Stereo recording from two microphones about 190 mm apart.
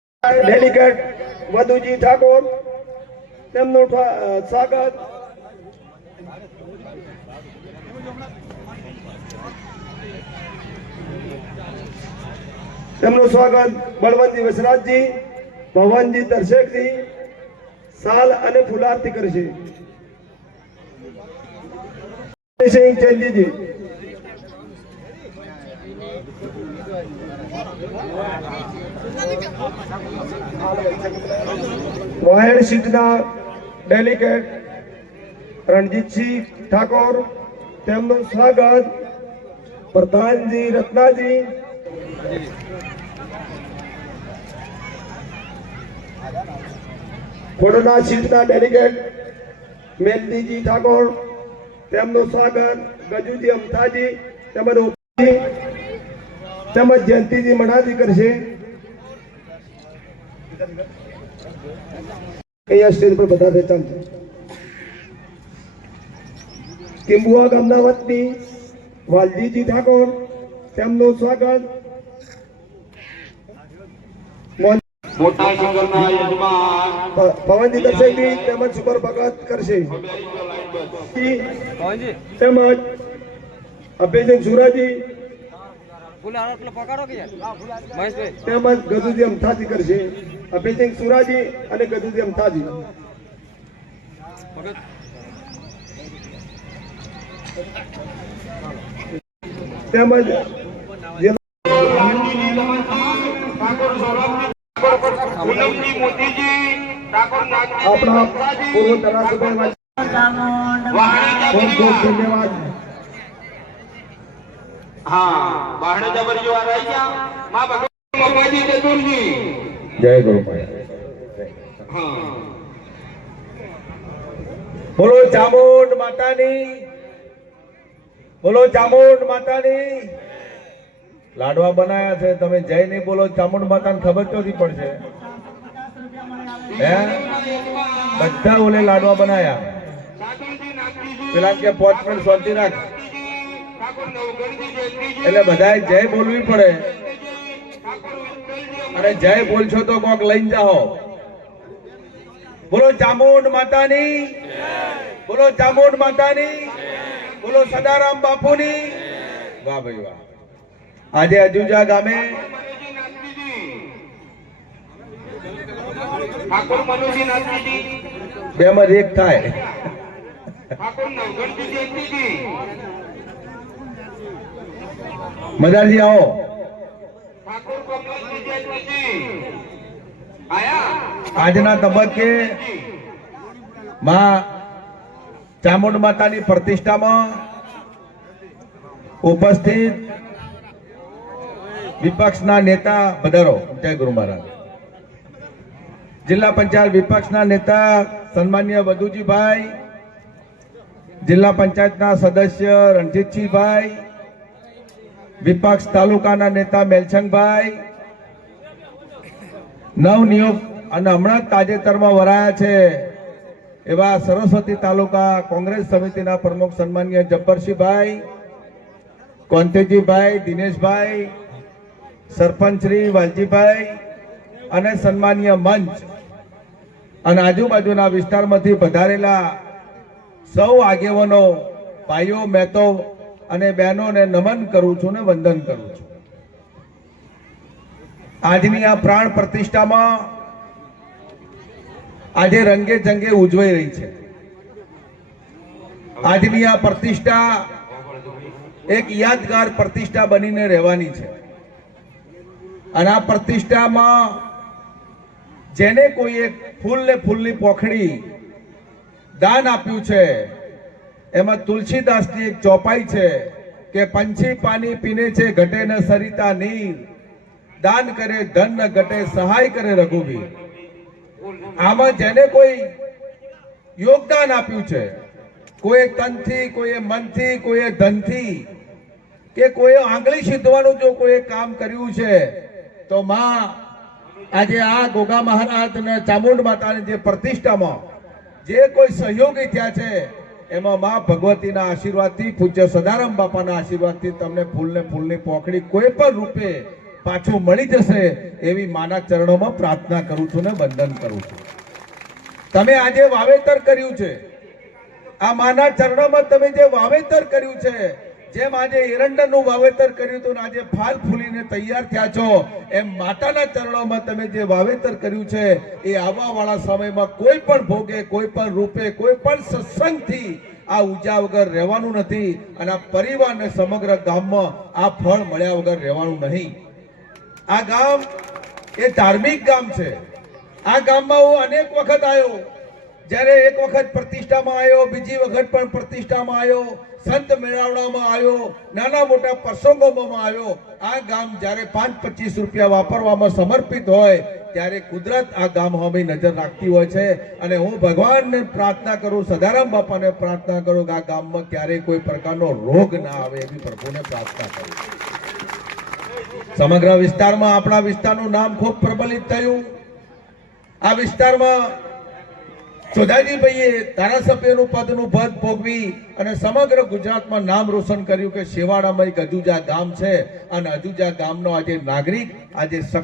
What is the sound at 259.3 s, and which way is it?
Speech, 70° left (ahead or behind).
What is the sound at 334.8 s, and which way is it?
A man's voice, 65° left (ahead or behind).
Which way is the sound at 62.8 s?
65° left (ahead or behind).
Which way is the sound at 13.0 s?
60° left (ahead or behind).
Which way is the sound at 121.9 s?
50° left (ahead or behind).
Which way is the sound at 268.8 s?
50° left (ahead or behind).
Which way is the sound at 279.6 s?
70° left (ahead or behind).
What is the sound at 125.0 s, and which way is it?
A man's voice, 60° left (ahead or behind).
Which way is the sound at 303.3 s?
65° left (ahead or behind).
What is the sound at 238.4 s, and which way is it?
A man's voice, 70° left (ahead or behind).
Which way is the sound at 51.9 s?
65° left (ahead or behind).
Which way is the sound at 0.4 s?
50° left (ahead or behind).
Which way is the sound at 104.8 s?
35° left (ahead or behind).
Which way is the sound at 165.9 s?
25° left (ahead or behind).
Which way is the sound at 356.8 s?
60° left (ahead or behind).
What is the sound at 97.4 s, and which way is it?
Speech, 55° left (ahead or behind).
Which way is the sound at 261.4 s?
65° left (ahead or behind).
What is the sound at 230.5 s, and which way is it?
A man's voice, 70° left (ahead or behind).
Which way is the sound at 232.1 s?
75° left (ahead or behind).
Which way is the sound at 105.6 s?
40° left (ahead or behind).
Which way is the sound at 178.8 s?
45° left (ahead or behind).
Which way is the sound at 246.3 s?
70° left (ahead or behind).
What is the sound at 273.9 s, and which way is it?
Speech, 70° left (ahead or behind).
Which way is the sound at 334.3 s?
70° left (ahead or behind).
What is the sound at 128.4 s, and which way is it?
A man's voice, 60° left (ahead or behind).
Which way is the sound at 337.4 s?
70° left (ahead or behind).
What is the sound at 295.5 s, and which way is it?
A man's voice, 70° left (ahead or behind).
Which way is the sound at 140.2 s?
40° left (ahead or behind).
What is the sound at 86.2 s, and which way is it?
A man's voice, 60° left (ahead or behind).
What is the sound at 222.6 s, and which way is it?
A man's voice, 65° left (ahead or behind).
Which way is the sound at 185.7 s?
45° left (ahead or behind).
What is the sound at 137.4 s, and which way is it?
A man's voice, 55° left (ahead or behind).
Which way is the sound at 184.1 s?
70° left (ahead or behind).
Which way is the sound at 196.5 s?
75° left (ahead or behind).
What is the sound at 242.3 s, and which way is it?
A man's voice, 70° left (ahead or behind).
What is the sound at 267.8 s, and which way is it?
Speech, 75° left (ahead or behind).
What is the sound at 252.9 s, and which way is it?
A man's voice, 70° left (ahead or behind).